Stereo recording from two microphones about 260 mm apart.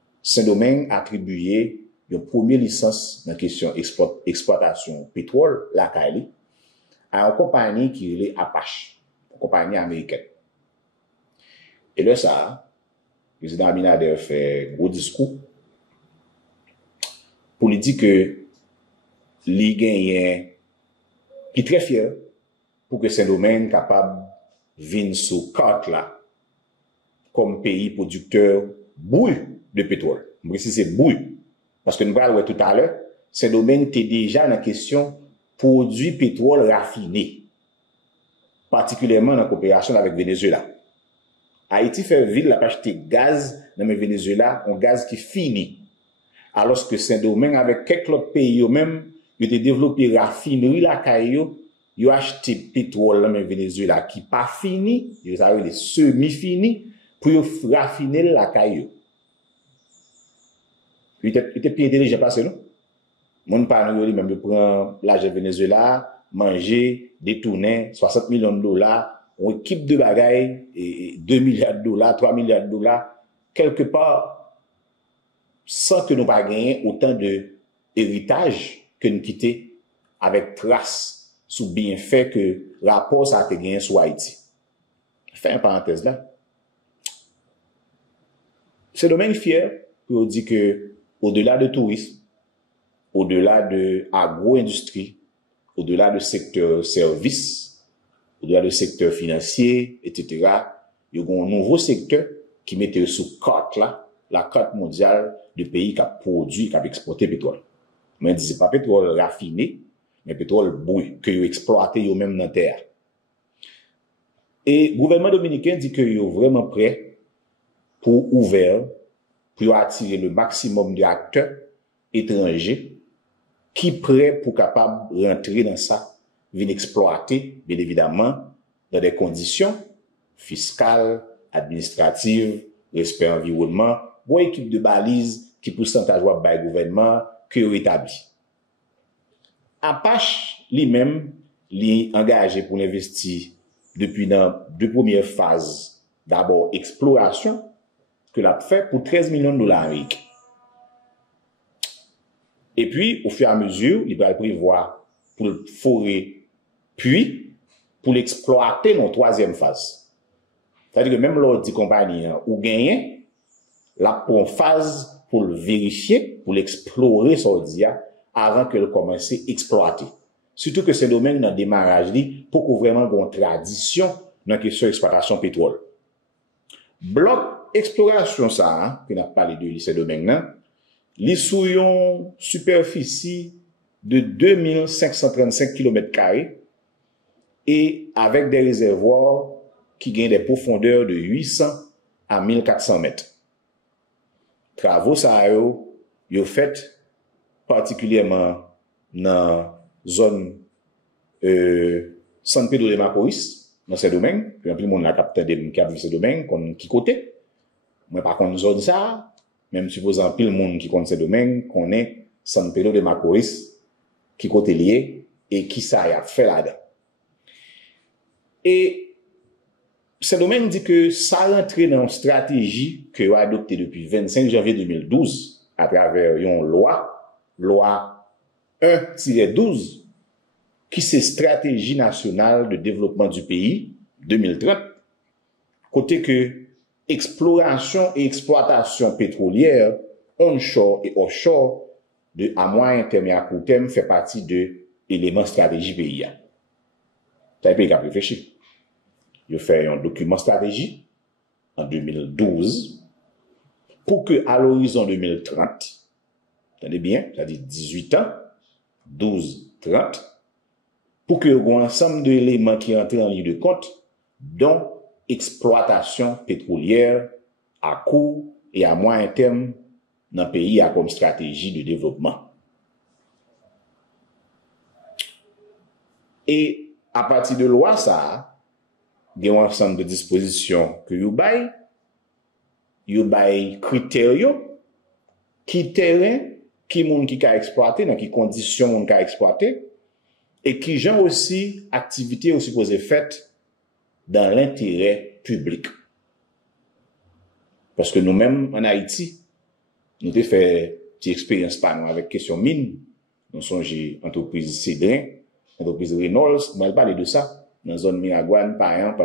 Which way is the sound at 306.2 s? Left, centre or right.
Left.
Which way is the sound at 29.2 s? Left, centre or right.
Left.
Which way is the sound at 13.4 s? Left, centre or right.
Left.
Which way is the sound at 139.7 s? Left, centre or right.
Left.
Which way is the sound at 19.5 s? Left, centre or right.
Left.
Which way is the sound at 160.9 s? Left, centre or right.
Left.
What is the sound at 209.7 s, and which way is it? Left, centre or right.
Speech, left.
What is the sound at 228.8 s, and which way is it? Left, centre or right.
Speech, left.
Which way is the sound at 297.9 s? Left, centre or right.
Left.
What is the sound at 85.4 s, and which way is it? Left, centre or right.
Speech, left.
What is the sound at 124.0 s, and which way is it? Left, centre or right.
Speech, left.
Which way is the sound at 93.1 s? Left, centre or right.
Left.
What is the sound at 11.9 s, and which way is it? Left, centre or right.
Speech, left.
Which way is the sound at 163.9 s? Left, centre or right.
Left.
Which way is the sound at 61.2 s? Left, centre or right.
Left.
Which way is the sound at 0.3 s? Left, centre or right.
Left.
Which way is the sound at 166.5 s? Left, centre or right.
Left.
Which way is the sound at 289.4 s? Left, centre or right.
Left.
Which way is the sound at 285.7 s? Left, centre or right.
Left.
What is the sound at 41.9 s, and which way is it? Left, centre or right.
Speech, left.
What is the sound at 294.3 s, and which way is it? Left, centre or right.
Speech, left.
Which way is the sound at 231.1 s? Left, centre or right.
Left.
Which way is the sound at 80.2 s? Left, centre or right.
Left.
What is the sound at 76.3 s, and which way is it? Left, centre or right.
Speech, left.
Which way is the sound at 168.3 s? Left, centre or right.
Left.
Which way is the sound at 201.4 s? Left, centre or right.
Left.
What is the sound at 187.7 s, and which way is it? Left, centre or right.
Speech, left.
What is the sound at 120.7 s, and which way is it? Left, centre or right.
Speech, left.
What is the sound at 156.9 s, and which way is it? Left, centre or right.
Speech, left.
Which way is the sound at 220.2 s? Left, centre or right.
Left.